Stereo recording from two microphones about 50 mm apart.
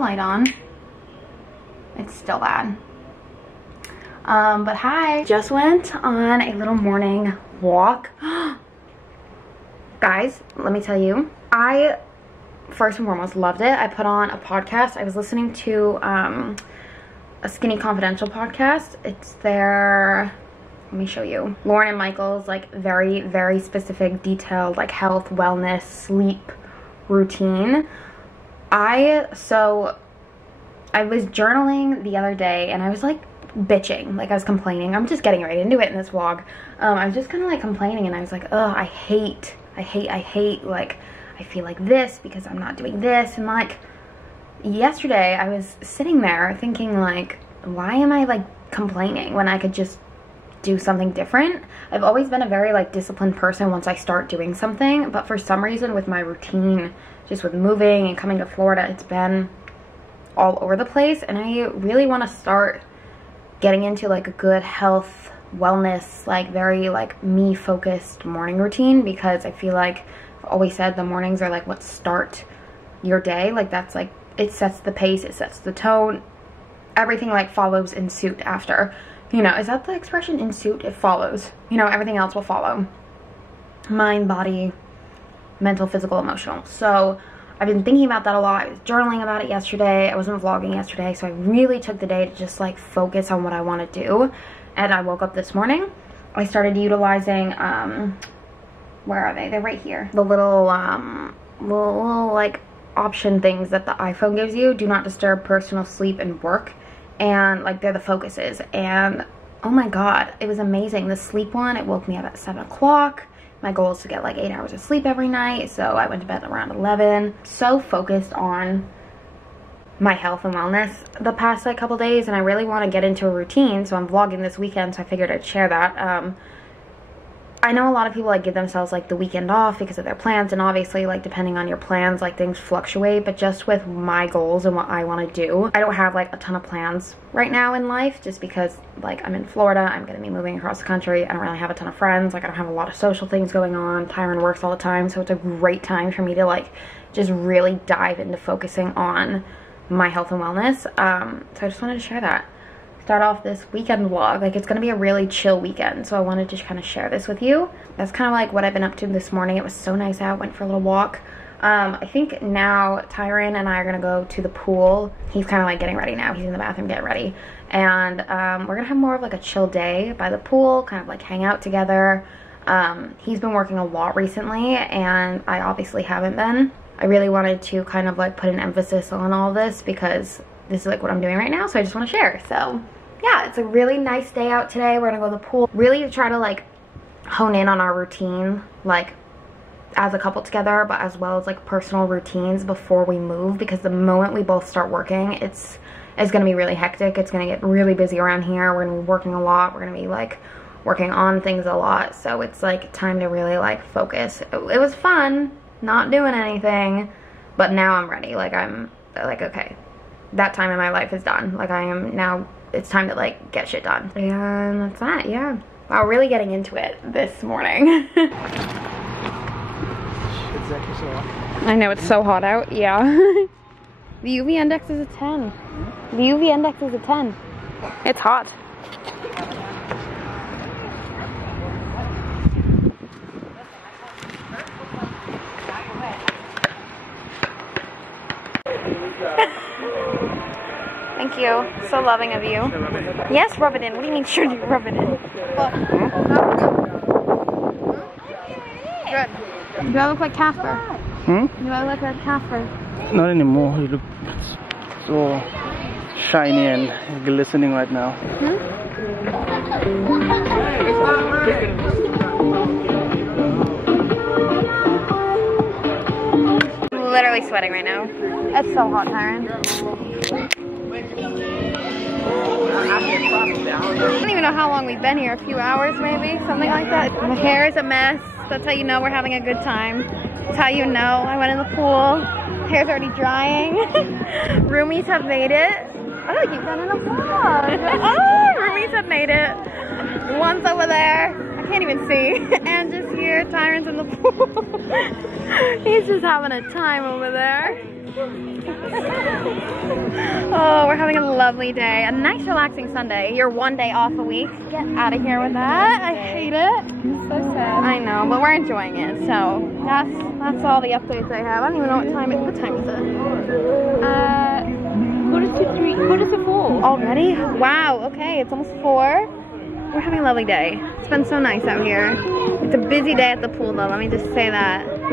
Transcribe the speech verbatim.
light on. It's still bad. Um, but hi. Just went on a little morning walk. Guys, let me tell you, I first and foremost loved it. I put on a podcast. I was listening to um, a Skinny Confidential podcast. It's their, let me show you, Lauren and Michael's like very, very specific, detailed like health, wellness, sleep routine. I, so I was journaling the other day and I was like bitching, like I was complaining. I'm just getting right into it in this vlog. Um, I was just kind of like complaining and I was like, oh, I hate, I hate, I hate, like, I feel like this because I'm not doing this. And like yesterday I was sitting there thinking like, why am I like complaining when I could just do something different? I've always been a very like disciplined person once I start doing something, but for some reason with my routine, just with moving and coming to Florida, it's been all over the place. And I really want to start getting into like a good health, wellness, like very like me focused morning routine, because I feel like I've always said the mornings are like what start your day. Like that's like, it sets the pace, it sets the tone, everything like follows in suit after. You know, is that the expression? In suit, it follows. You know, everything else will follow. Mind, body, mental, physical, emotional. So I've been thinking about that a lot. I was journaling about it yesterday. I wasn't vlogging yesterday, so I really took the day to just like focus on what I want to do. And I woke up this morning. I started utilizing, um, where are they? They're right here. The little, um, little, little like option things that the iPhone gives you. Do not disturb, personal, sleep, and work. And like they're the focuses. And oh my god, it was amazing. The sleep one, it woke me up at seven o'clock. My goal is to get like eight hours of sleep every night, so I went to bed around eleven. So focused on my health and wellness the past like couple days, and I really want to get into a routine, so I'm vlogging this weekend, so I figured I'd share that. Um, I know a lot of people like give themselves like the weekend off because of their plans, and obviously like depending on your plans, like things fluctuate, but just with my goals and what I want to do, I don't have like a ton of plans right now in life, just because like I'm in Florida, I'm going to be moving across the country, I don't really have a ton of friends, like I don't have a lot of social things going on, Tyron works all the time, so it's a great time for me to like just really dive into focusing on my health and wellness. Um, so I just wanted to share that. Start off this weekend vlog. Like it's gonna be a really chill weekend, so I wanted to kind of share this with you. That's kind of like what I've been up to this morning. It was so nice out, went for a little walk. um I think now Tyron and I are gonna go to the pool. He's kind of like getting ready now, he's in the bathroom getting ready. And um, we're gonna have more of like a chill day by the pool, kind of like hang out together. Um, he's been working a lot recently and I obviously haven't been. I really wanted to kind of like put an emphasis on all this because this is like what I'm doing right now, so I just want to share. So yeah, it's a really nice day out today. We're gonna go to the pool. Really try to like hone in on our routine, like as a couple together, but as well as like personal routines before we move, because the moment we both start working, it's it's gonna be really hectic. It's gonna get really busy around here. We're gonna be working a lot. We're gonna be like working on things a lot, so it's like time to really like focus. It, it was fun not doing anything, but now I'm ready. Like I'm like, okay, that time in my life is done. Like I am now, it's time to like get shit done. And that's that. Yeah, wow, really getting into it this morning. I know, it's so hot out. Yeah. The U V index is a ten. The U V index is a ten. It's hot. Thank you. So loving of you. Yes, rub it in. What do you mean should you rub it in? Good. Do I look like Casper? Hmm? Do I look like Casper? Not anymore. You look so shiny and glistening right now. Hmm? I'm literally sweating right now. It's so hot, Tyron. I don't even know how long we've been here. A few hours maybe? Something like that. My hair is a mess. That's how you know we're having a good time. That's how you know I went in the pool. Hair's already drying. Roomies have made it. Oh, I keep going in the vlog. Oh, roomies have made it. One's over there. I can't even see. And just here, Tyron's in the pool. He's just having a time over there. Oh, we're having a lovely day. A nice relaxing Sunday. You're one day off a week. Get out of here with that. I hate it. So sad. I know, but we're enjoying it. So that's that's all the updates I have. I don't even know what time it is. What time is it? Uh, quarter to three. Quarter to four. Already? Wow. Okay, it's almost four. We're having a lovely day. It's been so nice out here. It's a busy day at the pool though. Let me just say that.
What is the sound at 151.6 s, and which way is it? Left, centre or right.
A woman's voice, right.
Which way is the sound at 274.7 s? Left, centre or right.
Right.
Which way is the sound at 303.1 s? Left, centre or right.
Right.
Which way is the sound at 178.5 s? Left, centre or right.
Centre.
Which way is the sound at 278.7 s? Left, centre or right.
Right.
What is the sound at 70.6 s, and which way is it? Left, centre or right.
Speech, right.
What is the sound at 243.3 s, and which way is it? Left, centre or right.
Speech, right.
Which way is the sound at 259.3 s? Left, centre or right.
Left.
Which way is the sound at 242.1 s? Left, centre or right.
Right.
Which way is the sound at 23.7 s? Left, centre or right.
Right.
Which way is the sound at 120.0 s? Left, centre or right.
Right.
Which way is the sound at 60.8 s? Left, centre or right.
Right.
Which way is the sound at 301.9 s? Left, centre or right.
Right.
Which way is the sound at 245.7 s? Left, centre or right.
Right.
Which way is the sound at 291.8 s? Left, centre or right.
Right.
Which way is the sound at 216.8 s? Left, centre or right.
Centre.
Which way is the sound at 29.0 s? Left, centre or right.
Right.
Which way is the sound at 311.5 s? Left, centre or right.
Right.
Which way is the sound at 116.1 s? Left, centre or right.
Right.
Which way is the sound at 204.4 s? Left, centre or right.
Centre.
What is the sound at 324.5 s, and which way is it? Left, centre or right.
A woman's voice, right.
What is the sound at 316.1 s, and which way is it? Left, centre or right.
Music, left.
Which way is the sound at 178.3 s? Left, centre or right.
Right.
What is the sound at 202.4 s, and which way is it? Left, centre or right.
A woman's voice, right.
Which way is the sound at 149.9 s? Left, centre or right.
Right.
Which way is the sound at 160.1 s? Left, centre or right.
Right.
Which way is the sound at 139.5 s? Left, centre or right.
Right.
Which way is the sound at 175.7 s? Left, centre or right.
Centre.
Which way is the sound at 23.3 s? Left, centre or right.
Centre.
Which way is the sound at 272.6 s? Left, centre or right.
Right.